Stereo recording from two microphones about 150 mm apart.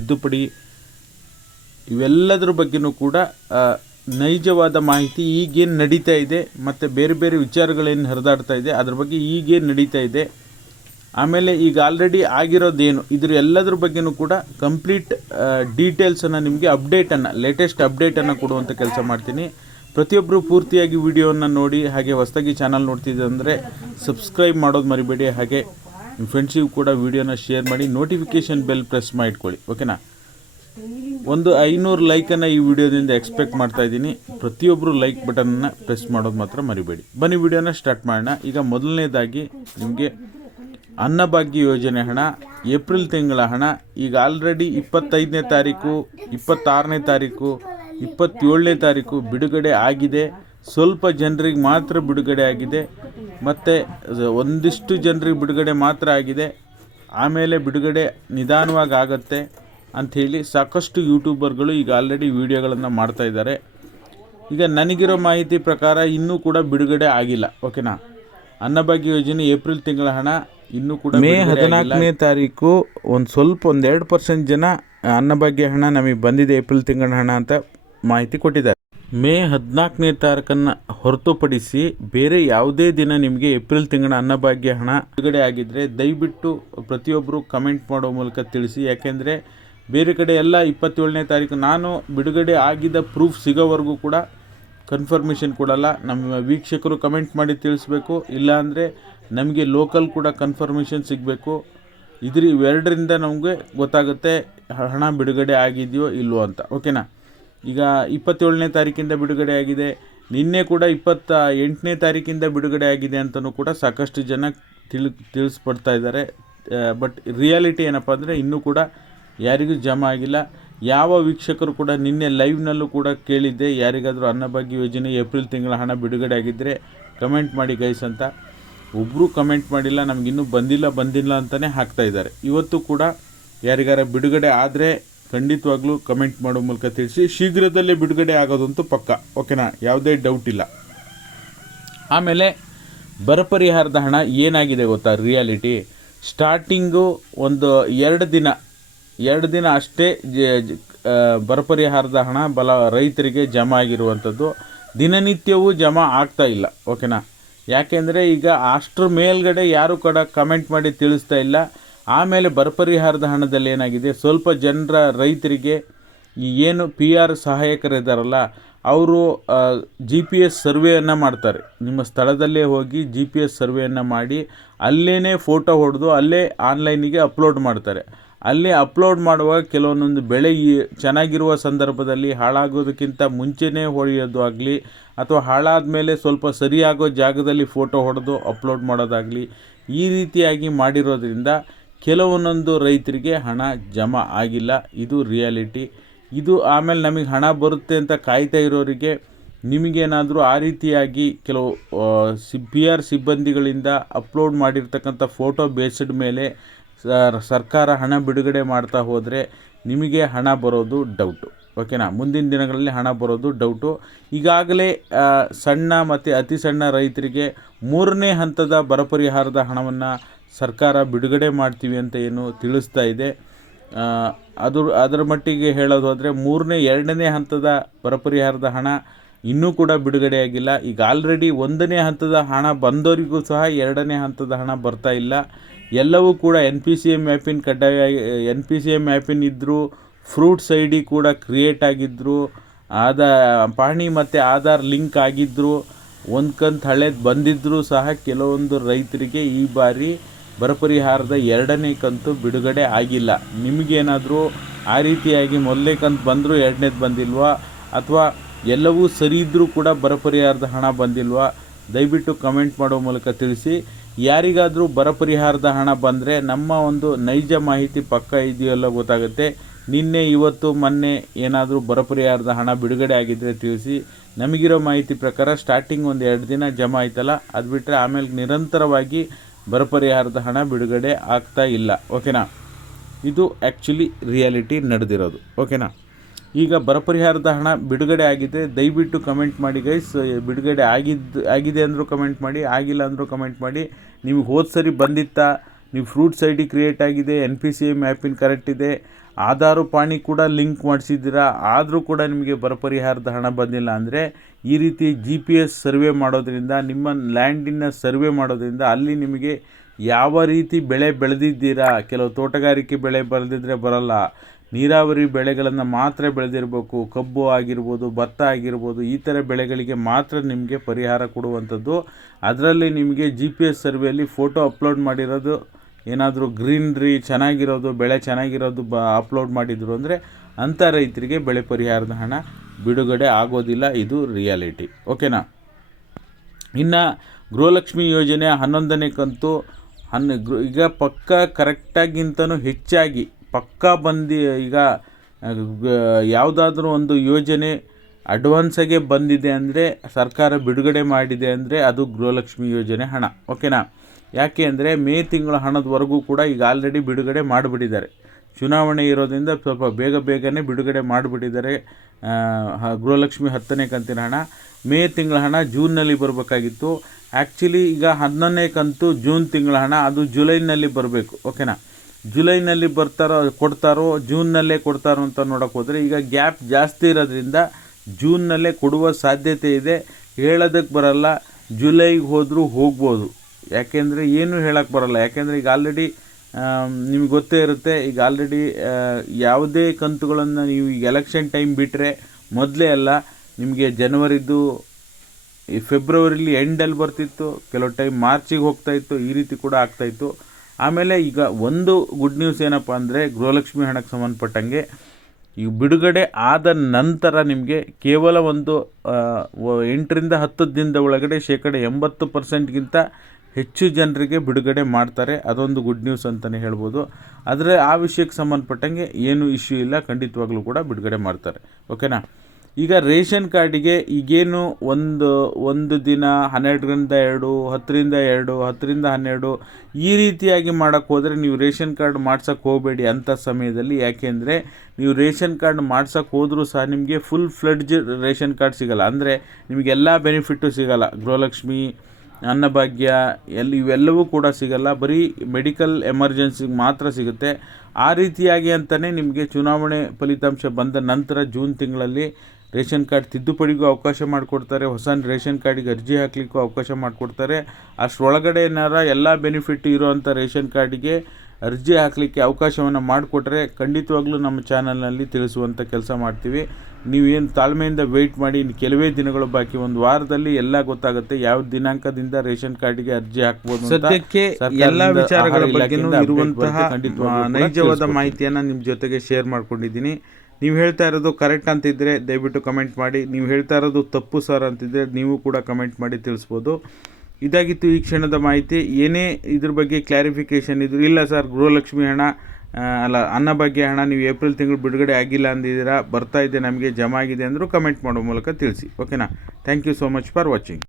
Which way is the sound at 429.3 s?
25° right (ahead or behind).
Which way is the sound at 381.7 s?
20° right (ahead or behind).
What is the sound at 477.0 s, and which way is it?
Speech, 25° right (ahead or behind).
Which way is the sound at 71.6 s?
40° right (ahead or behind).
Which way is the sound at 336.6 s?
30° right (ahead or behind).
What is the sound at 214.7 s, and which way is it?
Speech, 30° right (ahead or behind).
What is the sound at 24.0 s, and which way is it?
A man's voice, 30° right (ahead or behind).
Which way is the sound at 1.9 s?
35° right (ahead or behind).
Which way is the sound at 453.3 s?
25° right (ahead or behind).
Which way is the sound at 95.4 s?
30° right (ahead or behind).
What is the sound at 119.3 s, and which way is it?
A man's voice, 35° right (ahead or behind).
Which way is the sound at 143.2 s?
45° right (ahead or behind).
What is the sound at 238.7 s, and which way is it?
A man's voice, 30° right (ahead or behind).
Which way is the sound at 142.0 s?
35° right (ahead or behind).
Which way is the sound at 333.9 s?
30° right (ahead or behind).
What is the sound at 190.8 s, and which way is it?
Speech, 30° right (ahead or behind).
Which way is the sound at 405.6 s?
10° right (ahead or behind).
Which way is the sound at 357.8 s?
25° right (ahead or behind).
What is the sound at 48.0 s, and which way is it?
Speech, 25° right (ahead or behind).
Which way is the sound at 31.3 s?
35° right (ahead or behind).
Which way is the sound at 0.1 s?
40° right (ahead or behind).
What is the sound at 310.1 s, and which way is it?
Speech, 20° right (ahead or behind).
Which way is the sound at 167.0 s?
30° right (ahead or behind).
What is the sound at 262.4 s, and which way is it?
Speech, 30° right (ahead or behind).